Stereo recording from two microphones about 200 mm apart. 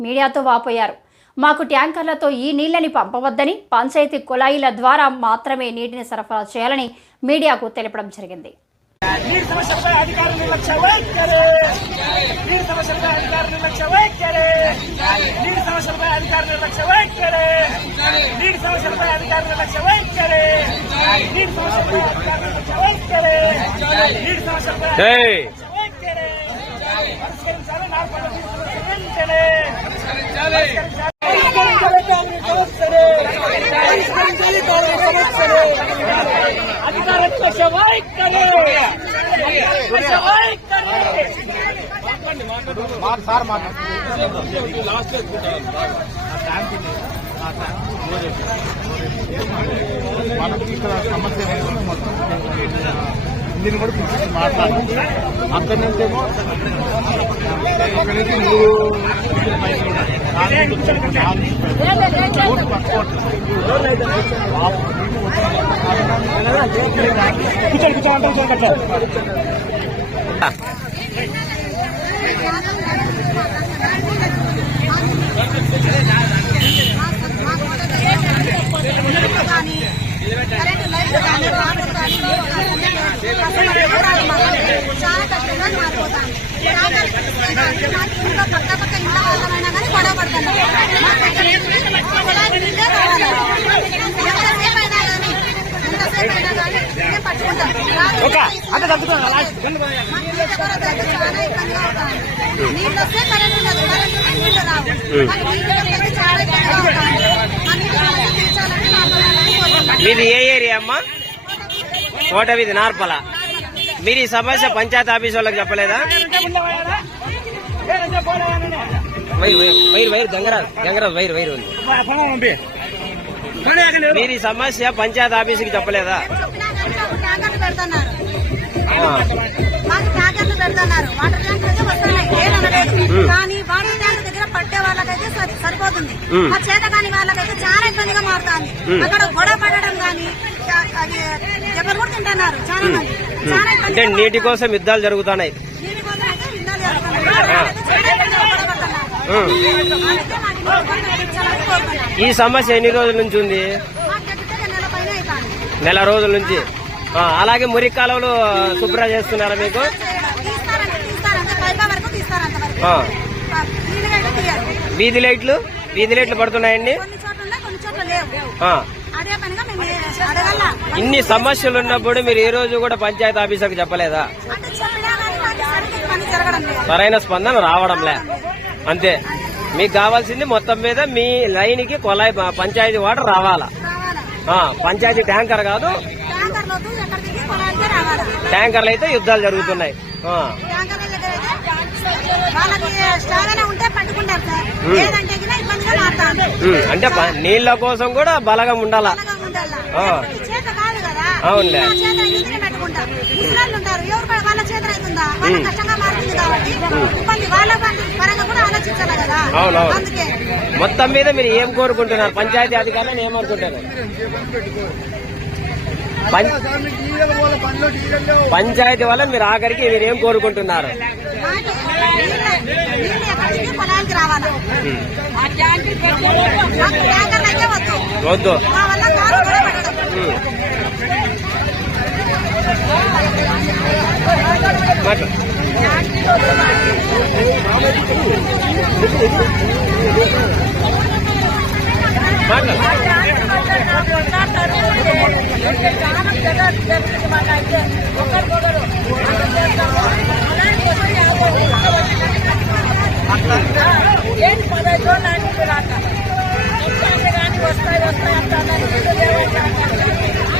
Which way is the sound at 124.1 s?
Centre (ahead or behind).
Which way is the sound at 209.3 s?
Centre (ahead or behind).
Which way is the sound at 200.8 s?
Centre (ahead or behind).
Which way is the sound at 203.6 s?
Centre (ahead or behind).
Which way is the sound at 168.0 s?
5° left (ahead or behind).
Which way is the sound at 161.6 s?
Centre (ahead or behind).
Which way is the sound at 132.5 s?
5° left (ahead or behind).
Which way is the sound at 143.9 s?
5° right (ahead or behind).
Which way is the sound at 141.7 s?
5° left (ahead or behind).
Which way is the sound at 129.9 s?
5° right (ahead or behind).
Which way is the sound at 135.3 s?
5° left (ahead or behind).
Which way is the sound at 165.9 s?
Centre (ahead or behind).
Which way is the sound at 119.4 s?
25° right (ahead or behind).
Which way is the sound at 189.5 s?
Centre (ahead or behind).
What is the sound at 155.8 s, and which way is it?
Speech, centre (ahead or behind).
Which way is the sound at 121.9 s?
45° right (ahead or behind).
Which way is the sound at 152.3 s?
Centre (ahead or behind).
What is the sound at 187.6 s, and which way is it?
Vehicle, 5° right (ahead or behind).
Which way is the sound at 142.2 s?
5° left (ahead or behind).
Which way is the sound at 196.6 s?
Centre (ahead or behind).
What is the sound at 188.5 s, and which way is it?
Speech, centre (ahead or behind).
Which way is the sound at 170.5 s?
5° right (ahead or behind).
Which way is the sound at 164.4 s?
Centre (ahead or behind).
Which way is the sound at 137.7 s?
5° left (ahead or behind).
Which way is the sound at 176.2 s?
10° right (ahead or behind).